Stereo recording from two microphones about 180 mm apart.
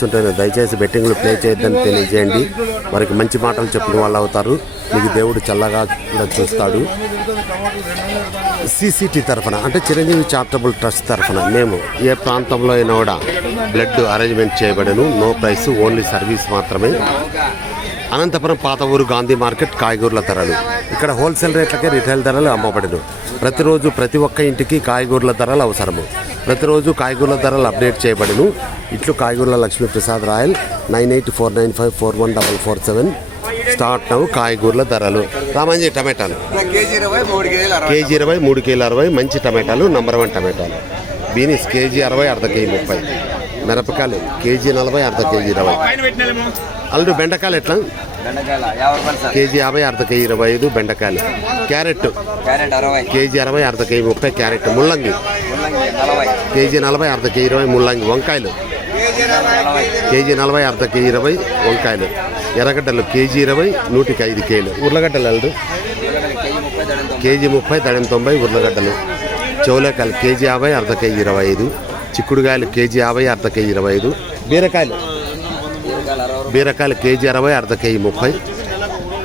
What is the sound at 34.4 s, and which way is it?
A man's voice, 5° right (ahead or behind).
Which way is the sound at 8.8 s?
20° left (ahead or behind).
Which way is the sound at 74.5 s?
15° left (ahead or behind).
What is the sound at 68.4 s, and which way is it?
Speech, 25° right (ahead or behind).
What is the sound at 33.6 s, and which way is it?
Speech, 15° left (ahead or behind).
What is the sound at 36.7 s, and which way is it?
Speech, 20° right (ahead or behind).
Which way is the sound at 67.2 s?
10° right (ahead or behind).